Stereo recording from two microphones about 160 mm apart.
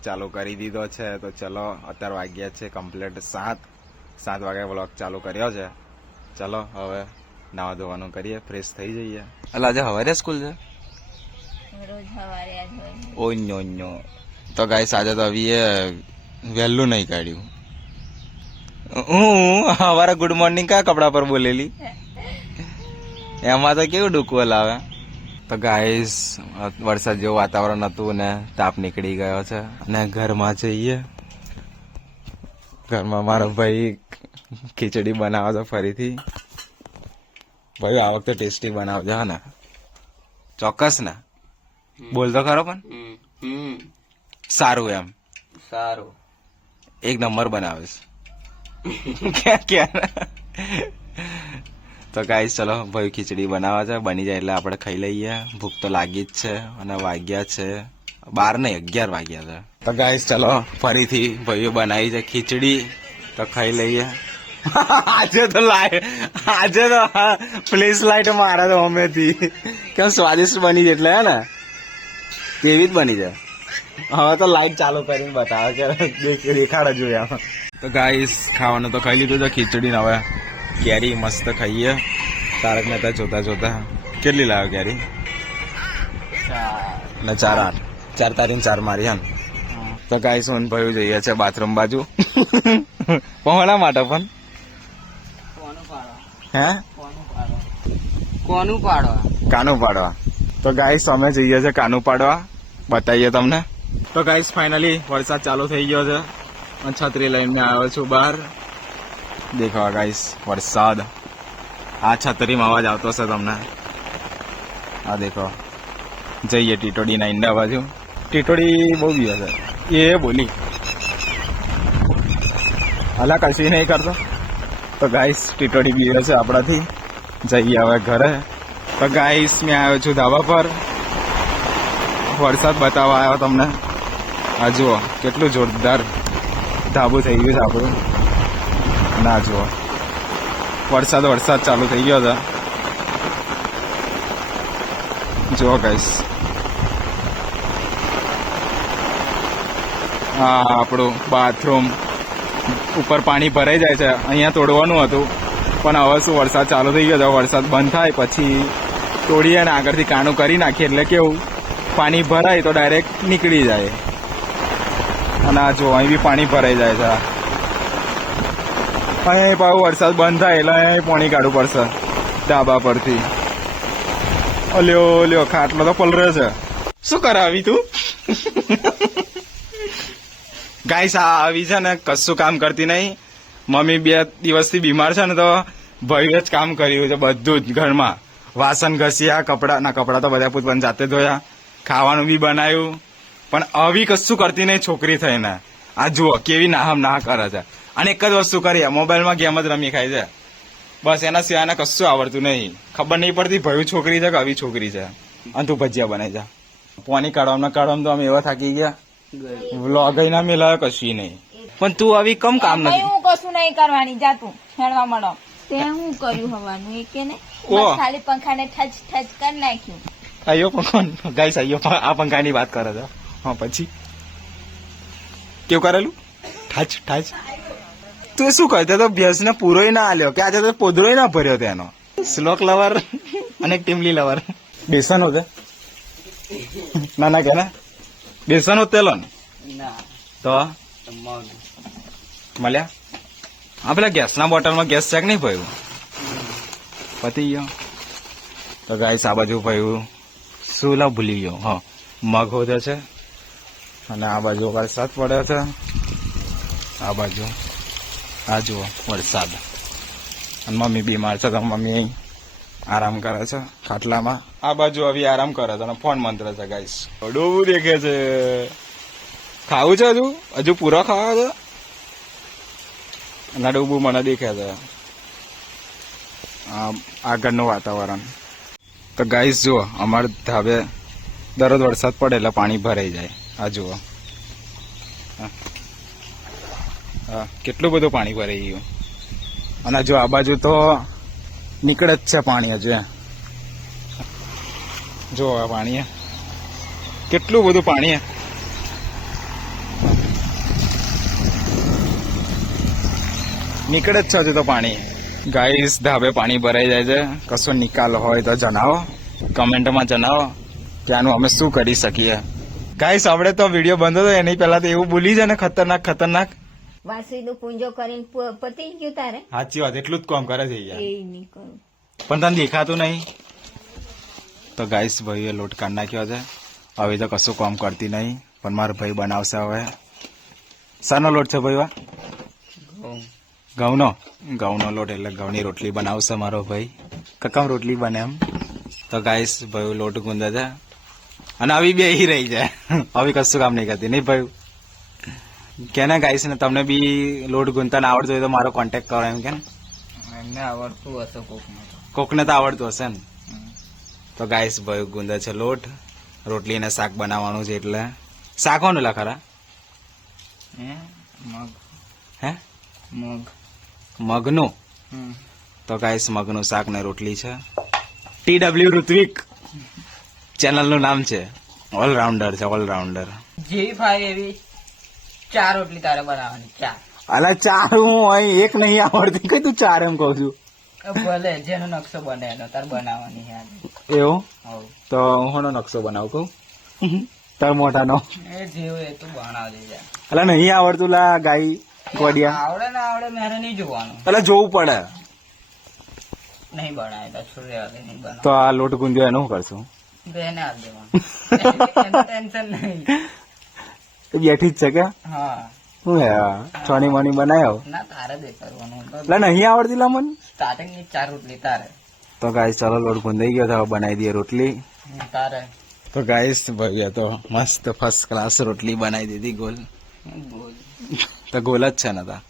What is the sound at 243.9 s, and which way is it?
Speech, 5° left (ahead or behind).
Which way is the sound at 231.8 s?
Centre (ahead or behind).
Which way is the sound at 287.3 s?
Centre (ahead or behind).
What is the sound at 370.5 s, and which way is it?
A man's voice, 5° right (ahead or behind).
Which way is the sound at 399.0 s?
5° left (ahead or behind).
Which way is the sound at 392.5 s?
Centre (ahead or behind).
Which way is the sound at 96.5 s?
30° left (ahead or behind).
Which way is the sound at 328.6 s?
15° left (ahead or behind).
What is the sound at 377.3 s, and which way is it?
Speech, 20° left (ahead or behind).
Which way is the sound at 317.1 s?
10° right (ahead or behind).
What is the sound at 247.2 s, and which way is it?
Speech, 5° left (ahead or behind).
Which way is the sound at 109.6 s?
Centre (ahead or behind).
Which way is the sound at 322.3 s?
Centre (ahead or behind).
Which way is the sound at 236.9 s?
25° left (ahead or behind).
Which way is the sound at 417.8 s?
30° left (ahead or behind).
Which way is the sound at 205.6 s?
15° left (ahead or behind).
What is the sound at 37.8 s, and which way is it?
Speech, 40° left (ahead or behind).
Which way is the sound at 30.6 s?
10° right (ahead or behind).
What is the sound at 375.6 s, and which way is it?
Speech, centre (ahead or behind).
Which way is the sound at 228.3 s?
15° left (ahead or behind).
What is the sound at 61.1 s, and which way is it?
Speech, centre (ahead or behind).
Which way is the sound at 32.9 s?
15° left (ahead or behind).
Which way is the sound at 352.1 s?
Centre (ahead or behind).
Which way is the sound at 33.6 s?
Centre (ahead or behind).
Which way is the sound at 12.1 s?
15° left (ahead or behind).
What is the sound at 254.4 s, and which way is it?
Speech, 25° left (ahead or behind).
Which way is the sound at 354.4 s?
5° right (ahead or behind).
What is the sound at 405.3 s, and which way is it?
Speech, centre (ahead or behind).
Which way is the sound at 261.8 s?
20° left (ahead or behind).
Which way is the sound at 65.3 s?
15° left (ahead or behind).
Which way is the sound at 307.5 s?
25° right (ahead or behind).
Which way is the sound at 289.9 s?
15° right (ahead or behind).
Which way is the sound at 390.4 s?
15° left (ahead or behind).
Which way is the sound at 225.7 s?
Centre (ahead or behind).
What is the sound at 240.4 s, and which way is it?
Speech, 5° right (ahead or behind).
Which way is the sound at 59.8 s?
25° left (ahead or behind).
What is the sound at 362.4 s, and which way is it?
A man's voice, centre (ahead or behind).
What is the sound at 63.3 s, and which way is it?
A man's voice, 10° left (ahead or behind).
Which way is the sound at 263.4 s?
25° left (ahead or behind).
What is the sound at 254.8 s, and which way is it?
Speech, 10° left (ahead or behind).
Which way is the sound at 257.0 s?
15° left (ahead or behind).